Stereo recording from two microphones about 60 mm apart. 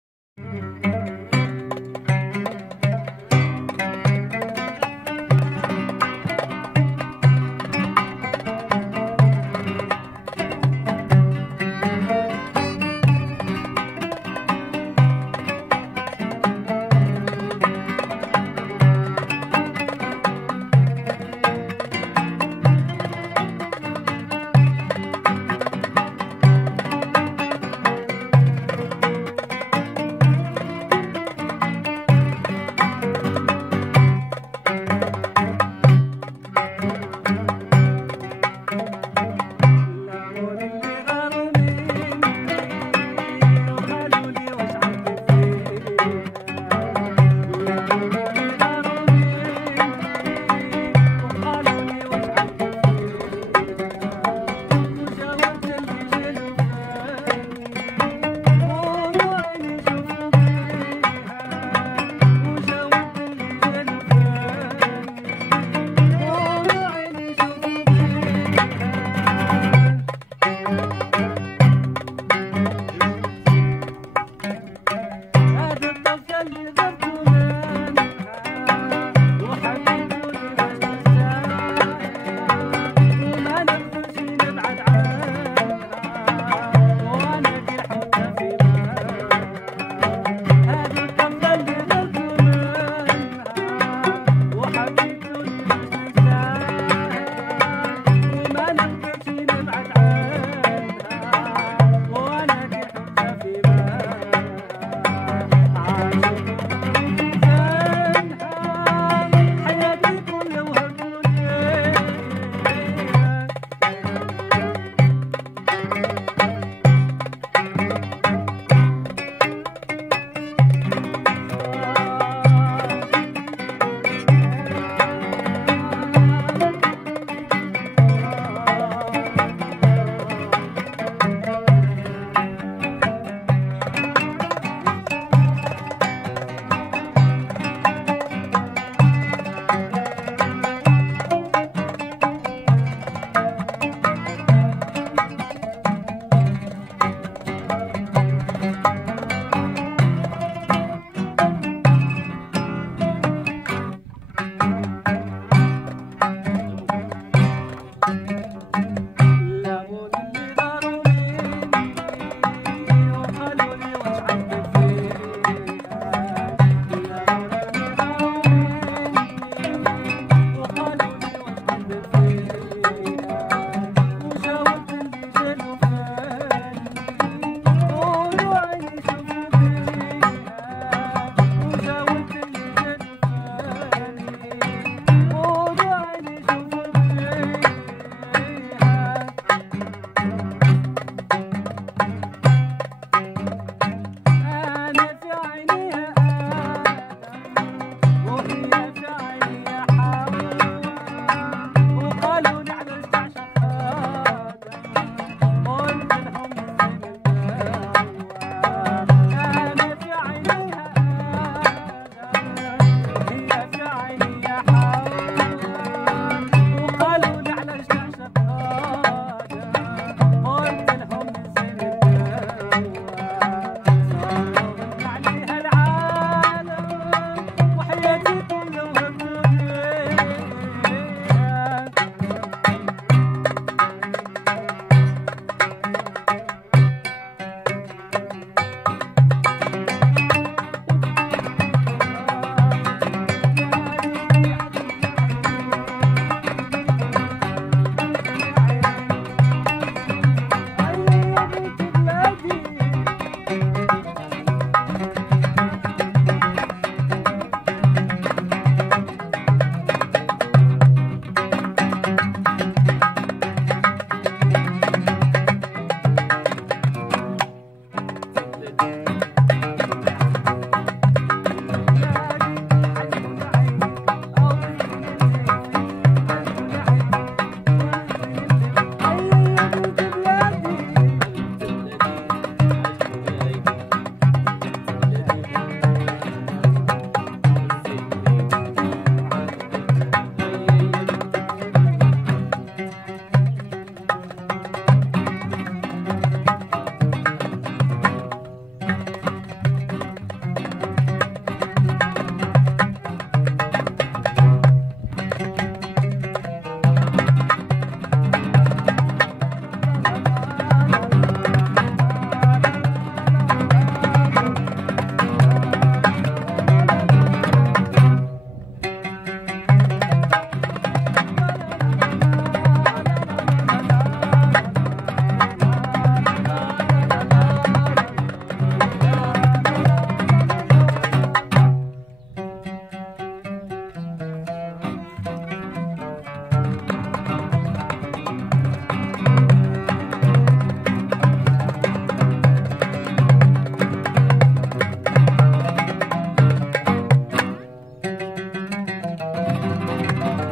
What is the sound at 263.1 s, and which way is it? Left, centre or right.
Music, left.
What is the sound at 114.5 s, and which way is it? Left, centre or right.
Music, left.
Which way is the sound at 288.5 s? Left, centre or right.
Left.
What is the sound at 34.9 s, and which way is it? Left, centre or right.
Music, left.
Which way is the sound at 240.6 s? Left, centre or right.
Left.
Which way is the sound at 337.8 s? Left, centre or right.
Left.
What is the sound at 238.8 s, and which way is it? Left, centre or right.
Music, left.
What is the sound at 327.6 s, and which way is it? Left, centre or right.
Music, left.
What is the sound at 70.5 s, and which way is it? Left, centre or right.
Music, centre.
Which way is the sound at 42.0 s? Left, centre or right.
Left.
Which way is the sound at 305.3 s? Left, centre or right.
Left.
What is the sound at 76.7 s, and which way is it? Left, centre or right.
Music, left.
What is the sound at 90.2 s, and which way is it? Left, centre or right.
Music, left.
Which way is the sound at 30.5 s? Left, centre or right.
Left.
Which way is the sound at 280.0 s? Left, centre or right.
Right.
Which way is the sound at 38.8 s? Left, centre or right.
Left.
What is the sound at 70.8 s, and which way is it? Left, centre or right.
Music, left.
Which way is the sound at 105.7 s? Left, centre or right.
Left.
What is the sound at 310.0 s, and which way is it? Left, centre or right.
Music, left.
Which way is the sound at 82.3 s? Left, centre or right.
Left.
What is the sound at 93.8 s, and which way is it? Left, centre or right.
Music, left.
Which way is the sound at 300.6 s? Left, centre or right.
Left.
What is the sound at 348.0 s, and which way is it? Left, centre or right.
Music, right.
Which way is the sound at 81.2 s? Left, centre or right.
Left.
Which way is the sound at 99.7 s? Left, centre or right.
Left.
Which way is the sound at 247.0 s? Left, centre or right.
Centre.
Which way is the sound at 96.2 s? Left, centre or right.
Left.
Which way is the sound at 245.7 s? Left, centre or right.
Left.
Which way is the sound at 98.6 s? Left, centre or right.
Left.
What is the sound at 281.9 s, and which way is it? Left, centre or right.
Music, left.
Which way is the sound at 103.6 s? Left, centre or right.
Left.